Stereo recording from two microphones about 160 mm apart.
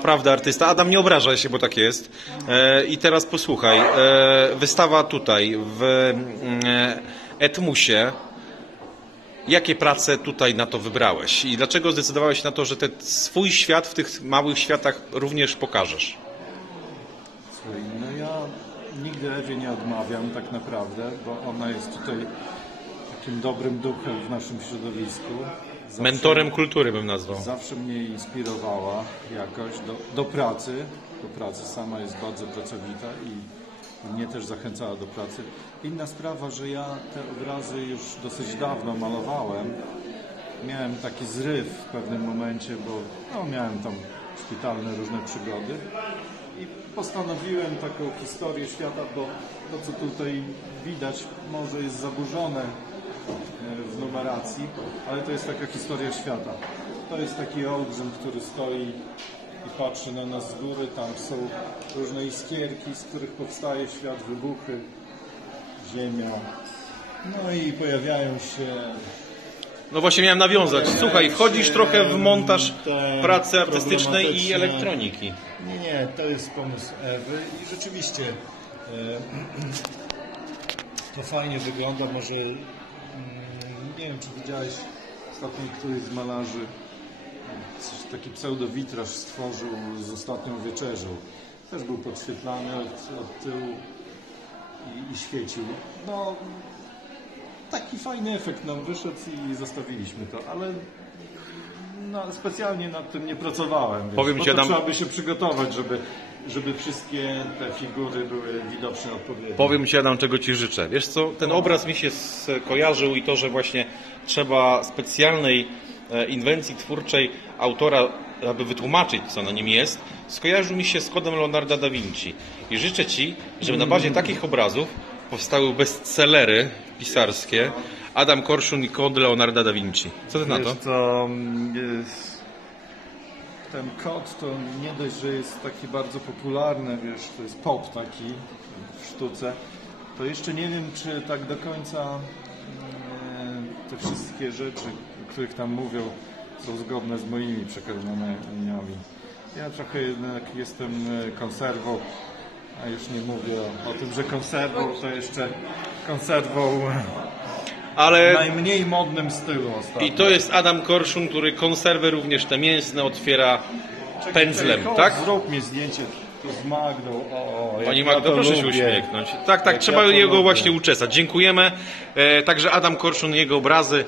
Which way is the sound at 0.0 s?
Centre (ahead or behind).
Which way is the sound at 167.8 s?
5° right (ahead or behind).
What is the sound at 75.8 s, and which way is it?
Speech, 75° right (ahead or behind).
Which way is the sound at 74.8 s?
5° right (ahead or behind).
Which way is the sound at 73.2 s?
Centre (ahead or behind).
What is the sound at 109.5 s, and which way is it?
A man's voice, 10° right (ahead or behind).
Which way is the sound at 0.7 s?
10° right (ahead or behind).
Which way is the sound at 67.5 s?
70° left (ahead or behind).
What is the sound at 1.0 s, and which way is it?
A man's voice, centre (ahead or behind).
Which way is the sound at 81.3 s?
70° right (ahead or behind).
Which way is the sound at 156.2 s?
Centre (ahead or behind).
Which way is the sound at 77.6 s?
75° right (ahead or behind).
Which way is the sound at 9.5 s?
5° right (ahead or behind).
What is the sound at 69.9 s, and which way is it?
A man's voice, centre (ahead or behind).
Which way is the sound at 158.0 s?
Centre (ahead or behind).